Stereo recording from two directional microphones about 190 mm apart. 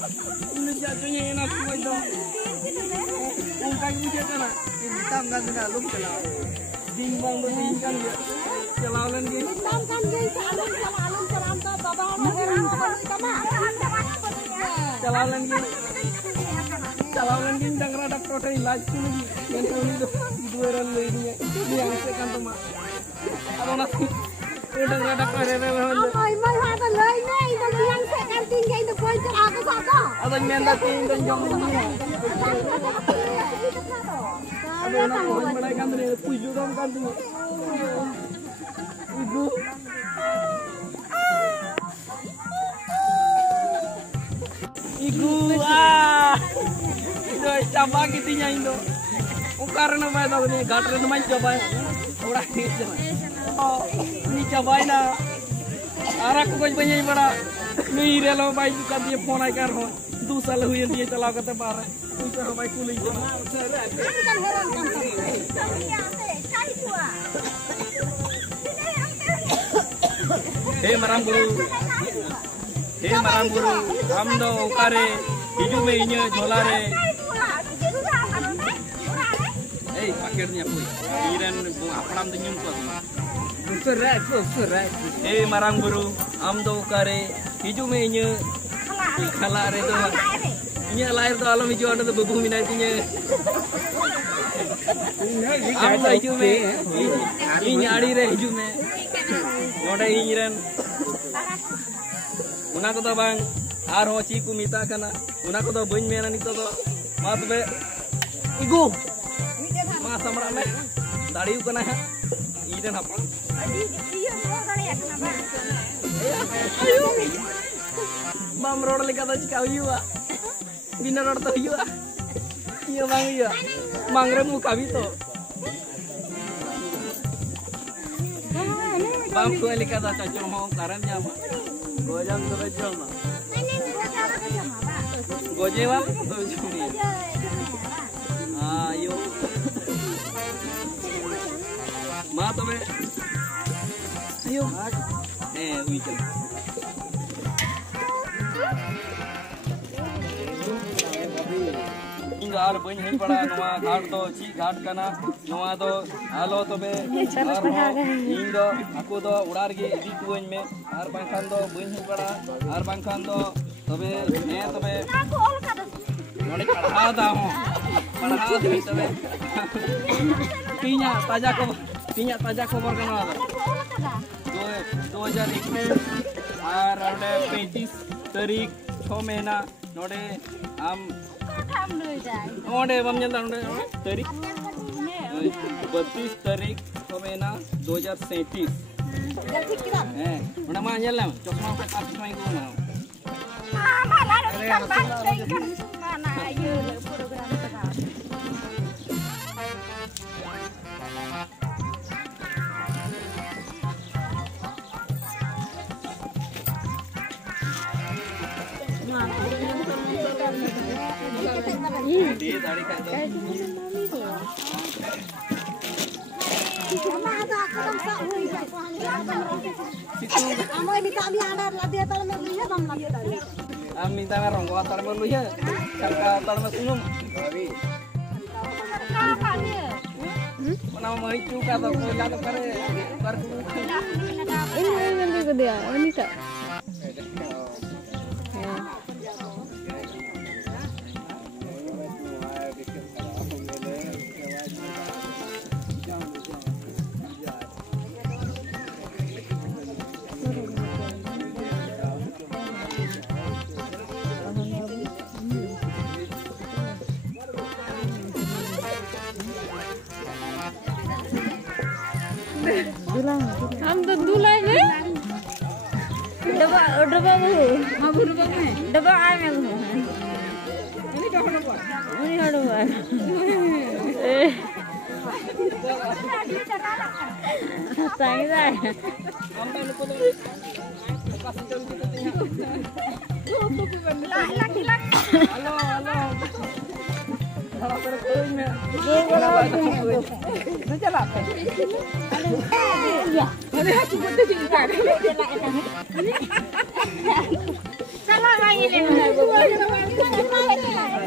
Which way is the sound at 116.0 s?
Centre (ahead or behind).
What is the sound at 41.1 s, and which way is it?
Cat, 5° right (ahead or behind).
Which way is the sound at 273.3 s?
75° left (ahead or behind).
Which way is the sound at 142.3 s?
Centre (ahead or behind).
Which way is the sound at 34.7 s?
15° left (ahead or behind).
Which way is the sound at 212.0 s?
15° left (ahead or behind).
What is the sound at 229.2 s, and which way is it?
Music, centre (ahead or behind).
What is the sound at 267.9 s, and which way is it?
Speech, 70° left (ahead or behind).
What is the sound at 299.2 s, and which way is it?
A child's voice, 20° right (ahead or behind).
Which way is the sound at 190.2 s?
5° left (ahead or behind).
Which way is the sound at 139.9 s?
Centre (ahead or behind).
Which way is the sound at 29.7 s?
20° right (ahead or behind).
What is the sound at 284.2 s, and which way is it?
Music, 5° left (ahead or behind).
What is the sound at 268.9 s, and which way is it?
Speech, 55° left (ahead or behind).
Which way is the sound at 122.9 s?
Centre (ahead or behind).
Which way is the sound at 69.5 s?
30° right (ahead or behind).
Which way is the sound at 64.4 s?
20° right (ahead or behind).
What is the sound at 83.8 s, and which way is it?
Speech, 65° left (ahead or behind).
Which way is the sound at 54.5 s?
5° right (ahead or behind).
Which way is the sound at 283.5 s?
60° left (ahead or behind).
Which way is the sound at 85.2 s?
Centre (ahead or behind).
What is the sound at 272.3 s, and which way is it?
Speech, 50° left (ahead or behind).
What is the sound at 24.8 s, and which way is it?
Music, centre (ahead or behind).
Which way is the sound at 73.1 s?
15° right (ahead or behind).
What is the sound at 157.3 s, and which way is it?
Speech, 40° left (ahead or behind).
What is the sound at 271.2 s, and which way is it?
Chatter, 70° left (ahead or behind).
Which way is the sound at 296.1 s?
50° right (ahead or behind).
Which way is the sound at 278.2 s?
45° left (ahead or behind).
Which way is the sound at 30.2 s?
Centre (ahead or behind).